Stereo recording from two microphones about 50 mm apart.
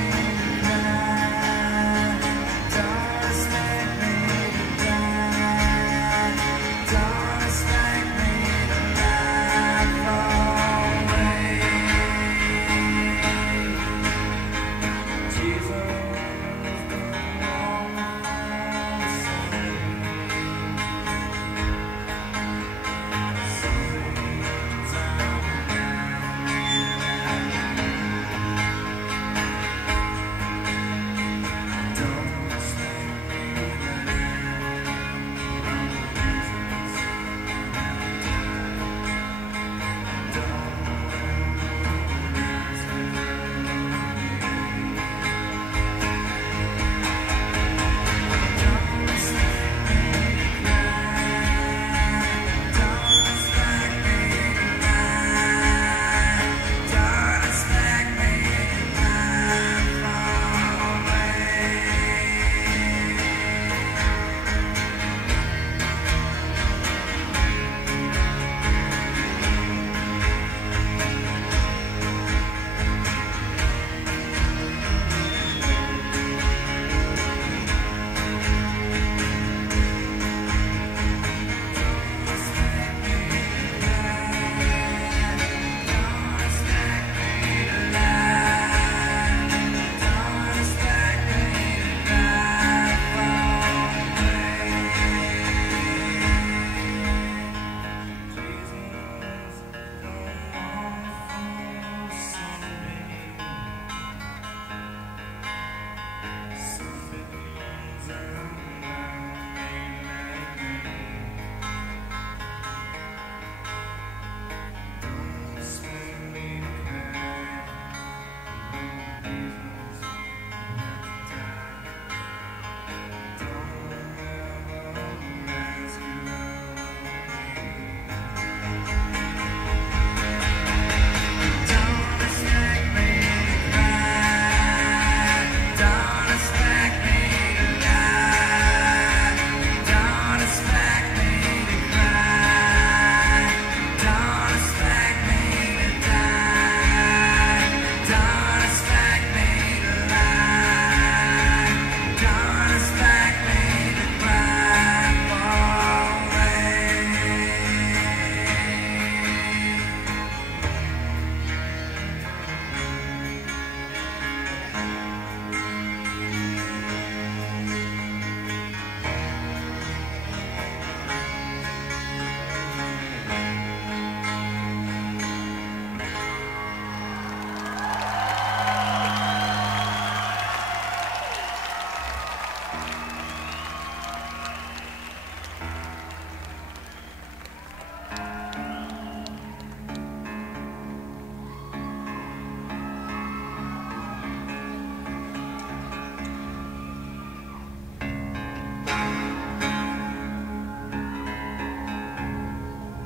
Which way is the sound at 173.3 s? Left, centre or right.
Right.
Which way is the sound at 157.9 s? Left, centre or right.
Right.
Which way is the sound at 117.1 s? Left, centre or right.
Right.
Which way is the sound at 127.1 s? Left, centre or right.
Right.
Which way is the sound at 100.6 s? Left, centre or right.
Right.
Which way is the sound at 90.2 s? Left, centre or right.
Right.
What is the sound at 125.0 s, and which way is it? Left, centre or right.
Music, right.